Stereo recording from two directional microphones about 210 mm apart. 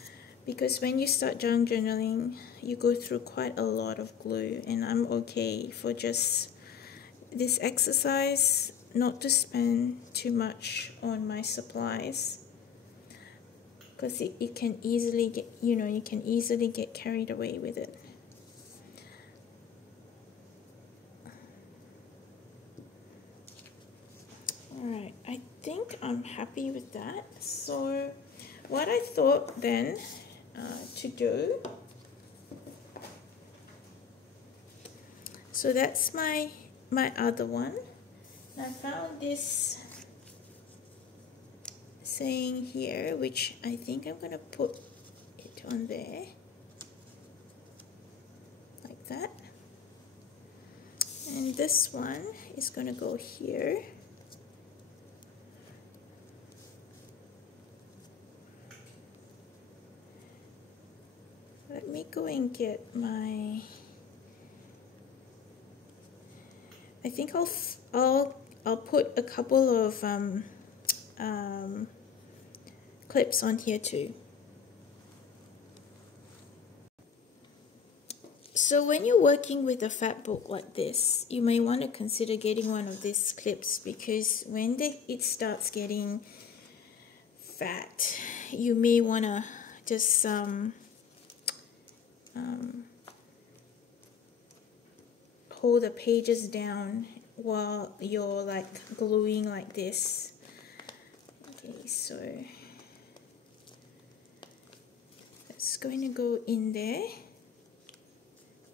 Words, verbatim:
because when you start junk journaling, you go through quite a lot of glue, and I'm okay for just this exercise not to spend too much on my supplies, because it, it can easily get, you know, you can easily get carried away with it. Alright, I think I'm happy with that. So what I thought then uh, to do, so that's my my other one. I found this saying here, which I think I'm going to put it on there like that, and this one is going to go here. Let me go and get my, I think I'll I'll I'll put a couple of um, um, clips on here too. So when you're working with a fat book like this, you may want to consider getting one of these clips, because when they, it starts getting fat, you may want to just um, um, pull the pages down while you're like gluing like this. Okay, so it's going to go in there.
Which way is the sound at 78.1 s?
35° left (ahead or behind).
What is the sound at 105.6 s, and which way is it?
Speech, 45° left (ahead or behind).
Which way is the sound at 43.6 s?
50° left (ahead or behind).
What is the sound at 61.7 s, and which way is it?
A woman's voice, 45° left (ahead or behind).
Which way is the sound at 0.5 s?
50° left (ahead or behind).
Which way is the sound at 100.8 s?
20° left (ahead or behind).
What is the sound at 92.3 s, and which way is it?
Speech, 50° left (ahead or behind).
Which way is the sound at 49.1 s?
50° left (ahead or behind).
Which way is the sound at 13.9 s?
50° left (ahead or behind).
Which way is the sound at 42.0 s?
50° left (ahead or behind).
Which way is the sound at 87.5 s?
45° left (ahead or behind).